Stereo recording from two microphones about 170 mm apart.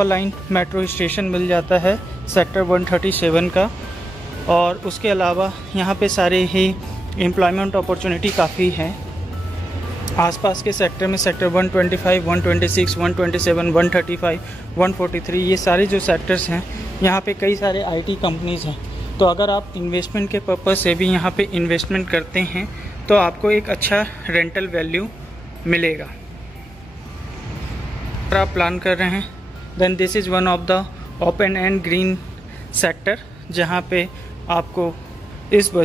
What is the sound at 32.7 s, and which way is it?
Speech, 5° left (ahead or behind).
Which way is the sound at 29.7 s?
25° left (ahead or behind).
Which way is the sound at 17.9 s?
30° left (ahead or behind).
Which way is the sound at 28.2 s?
5° left (ahead or behind).